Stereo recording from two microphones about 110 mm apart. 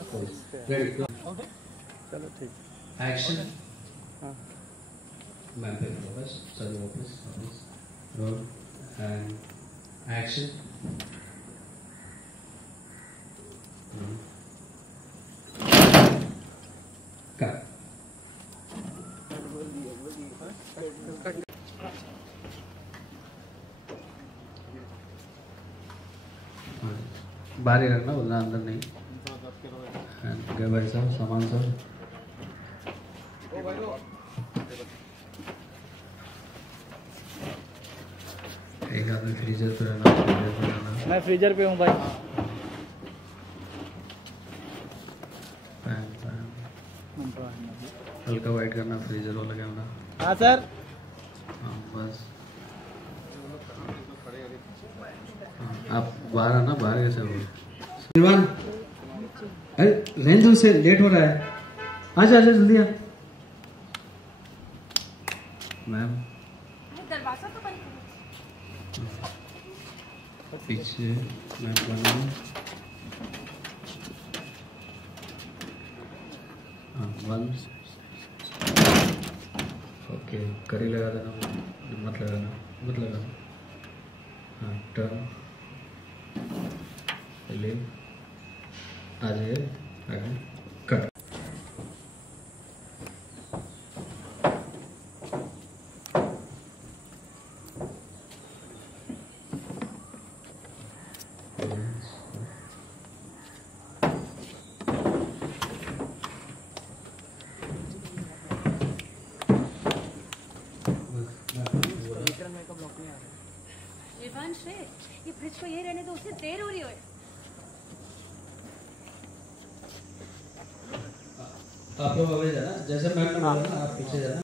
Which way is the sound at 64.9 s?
20° left (ahead or behind).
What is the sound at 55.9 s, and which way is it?
A man's voice, 45° left (ahead or behind).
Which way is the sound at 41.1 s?
35° right (ahead or behind).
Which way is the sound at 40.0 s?
Centre (ahead or behind).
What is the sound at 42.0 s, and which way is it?
Cupboard open or close, 5° left (ahead or behind).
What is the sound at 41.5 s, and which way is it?
Speech, 40° right (ahead or behind).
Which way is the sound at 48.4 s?
25° left (ahead or behind).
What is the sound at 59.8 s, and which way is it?
Speech, 25° left (ahead or behind).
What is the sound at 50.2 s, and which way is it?
A man's voice, 45° right (ahead or behind).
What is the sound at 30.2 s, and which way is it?
Speech, 20° left (ahead or behind).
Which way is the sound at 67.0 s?
20° left (ahead or behind).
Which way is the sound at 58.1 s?
30° left (ahead or behind).